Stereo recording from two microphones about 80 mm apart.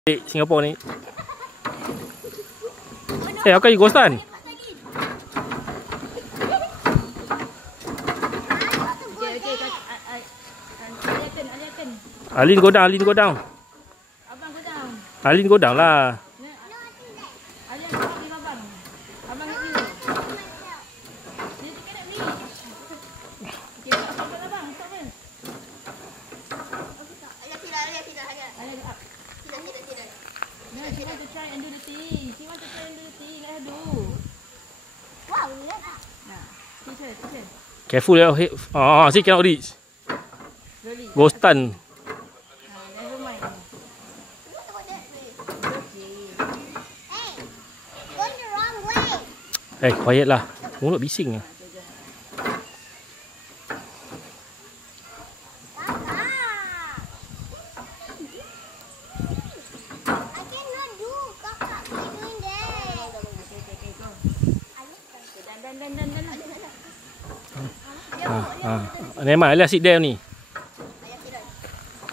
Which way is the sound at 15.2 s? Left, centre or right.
Left.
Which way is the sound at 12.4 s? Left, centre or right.
Centre.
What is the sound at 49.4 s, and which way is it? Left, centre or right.
Insect, centre.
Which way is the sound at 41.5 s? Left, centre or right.
Centre.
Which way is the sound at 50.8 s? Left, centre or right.
Centre.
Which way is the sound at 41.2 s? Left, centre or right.
Centre.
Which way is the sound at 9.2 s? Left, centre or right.
Right.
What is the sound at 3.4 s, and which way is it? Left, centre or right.
Speech, centre.